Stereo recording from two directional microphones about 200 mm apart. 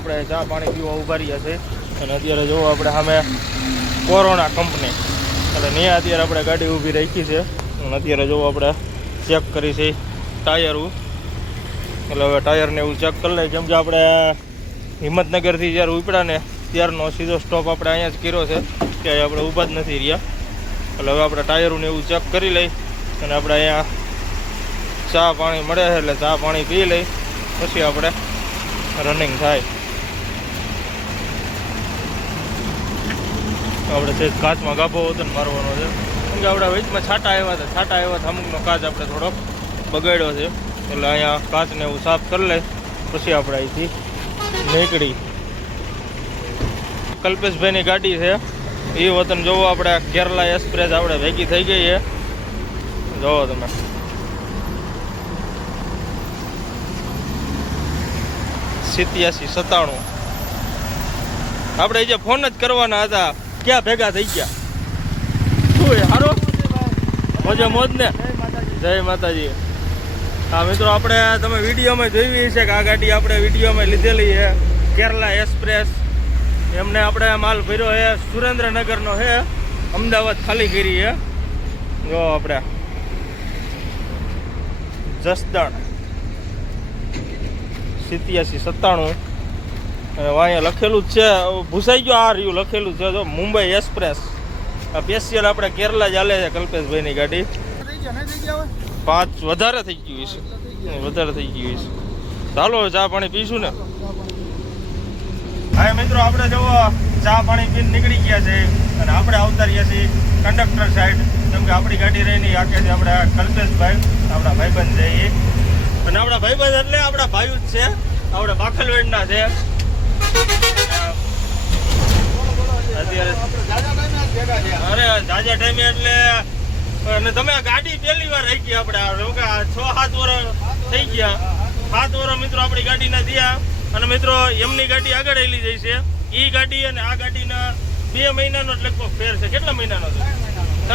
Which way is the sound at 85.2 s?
Centre (ahead or behind).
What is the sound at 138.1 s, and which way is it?
Speech, 10° left (ahead or behind).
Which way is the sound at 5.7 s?
5° right (ahead or behind).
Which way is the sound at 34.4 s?
5° right (ahead or behind).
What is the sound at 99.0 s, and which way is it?
Speech, 5° right (ahead or behind).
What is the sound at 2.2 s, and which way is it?
Speech, 25° right (ahead or behind).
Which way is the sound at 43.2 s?
10° right (ahead or behind).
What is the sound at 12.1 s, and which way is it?
Speech, centre (ahead or behind).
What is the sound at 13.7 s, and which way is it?
Speech, 30° right (ahead or behind).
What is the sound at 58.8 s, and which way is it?
Speech, centre (ahead or behind).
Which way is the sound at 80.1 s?
5° right (ahead or behind).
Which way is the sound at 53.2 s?
Centre (ahead or behind).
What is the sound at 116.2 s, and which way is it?
A man's voice, 25° left (ahead or behind).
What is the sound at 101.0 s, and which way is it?
Speech, 5° right (ahead or behind).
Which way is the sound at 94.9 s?
Centre (ahead or behind).